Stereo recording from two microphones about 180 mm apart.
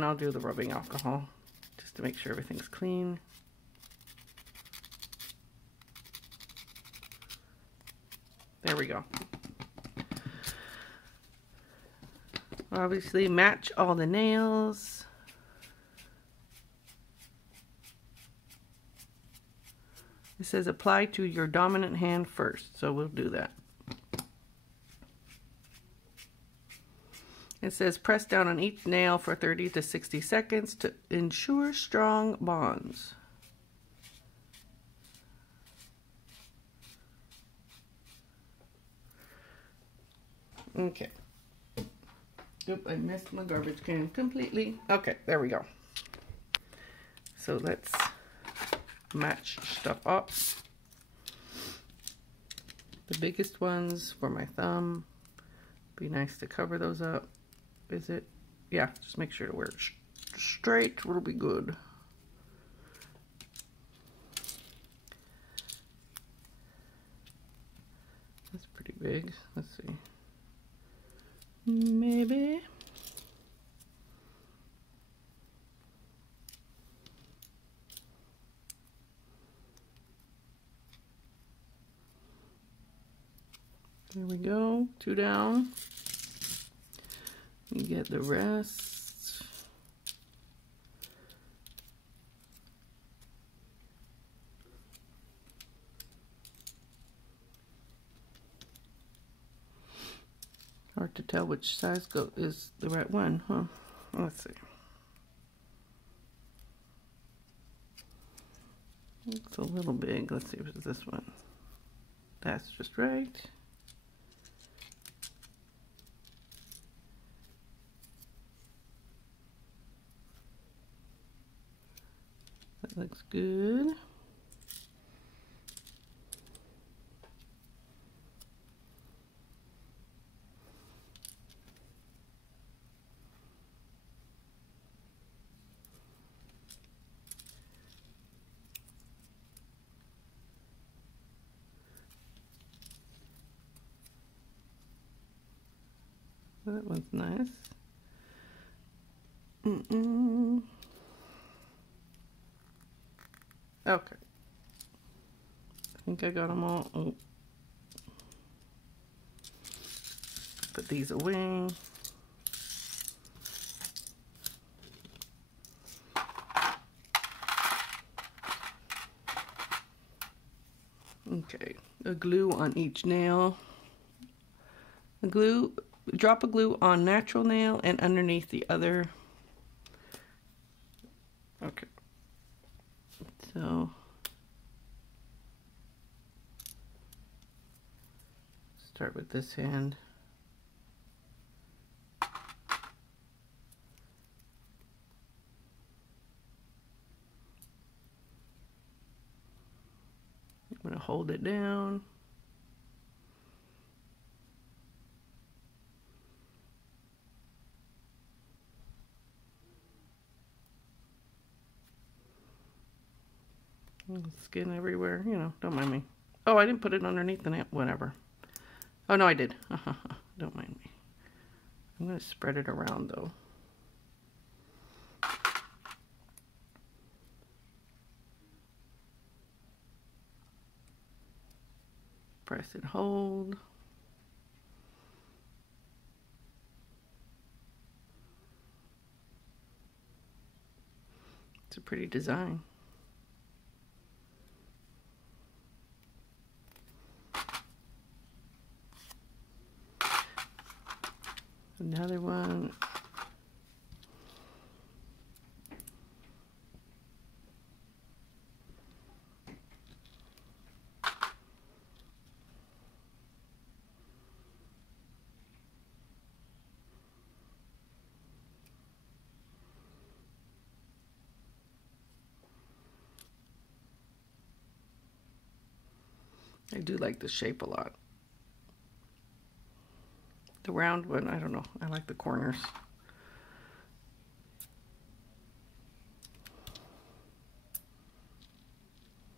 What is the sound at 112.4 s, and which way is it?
Speech, 15° right (ahead or behind).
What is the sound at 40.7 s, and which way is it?
Speech, 35° right (ahead or behind).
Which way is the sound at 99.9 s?
35° right (ahead or behind).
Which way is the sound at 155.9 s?
25° right (ahead or behind).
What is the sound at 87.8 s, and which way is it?
Speech, 20° right (ahead or behind).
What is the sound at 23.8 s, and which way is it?
Scissors, 15° left (ahead or behind).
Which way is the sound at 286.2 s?
5° left (ahead or behind).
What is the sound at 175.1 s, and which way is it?
Speech, 55° left (ahead or behind).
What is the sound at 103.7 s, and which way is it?
Whispering, 15° right (ahead or behind).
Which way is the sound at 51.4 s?
15° right (ahead or behind).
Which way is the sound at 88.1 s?
30° right (ahead or behind).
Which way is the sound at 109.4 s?
30° right (ahead or behind).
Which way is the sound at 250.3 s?
5° right (ahead or behind).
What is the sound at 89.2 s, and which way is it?
Scissors, 30° right (ahead or behind).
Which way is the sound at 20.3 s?
15° left (ahead or behind).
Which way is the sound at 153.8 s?
20° right (ahead or behind).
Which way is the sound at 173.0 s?
40° left (ahead or behind).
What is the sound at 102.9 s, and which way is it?
Speech, 40° right (ahead or behind).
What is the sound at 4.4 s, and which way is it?
Scratch, 5° left (ahead or behind).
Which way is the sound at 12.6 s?
Centre (ahead or behind).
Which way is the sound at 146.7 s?
30° right (ahead or behind).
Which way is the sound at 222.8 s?
25° right (ahead or behind).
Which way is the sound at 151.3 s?
20° right (ahead or behind).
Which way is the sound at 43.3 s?
60° right (ahead or behind).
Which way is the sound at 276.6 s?
15° left (ahead or behind).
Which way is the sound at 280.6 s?
Centre (ahead or behind).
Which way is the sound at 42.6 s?
50° right (ahead or behind).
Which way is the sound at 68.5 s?
25° right (ahead or behind).